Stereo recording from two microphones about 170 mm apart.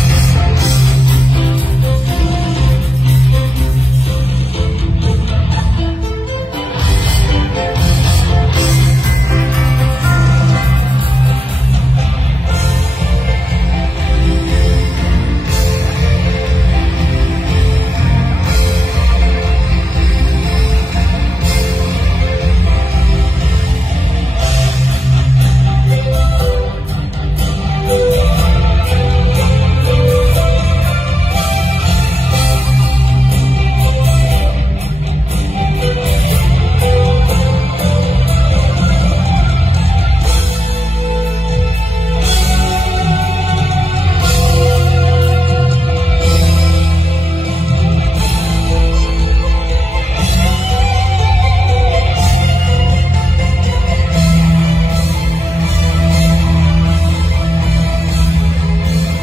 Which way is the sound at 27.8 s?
40° right (ahead or behind).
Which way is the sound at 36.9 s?
35° right (ahead or behind).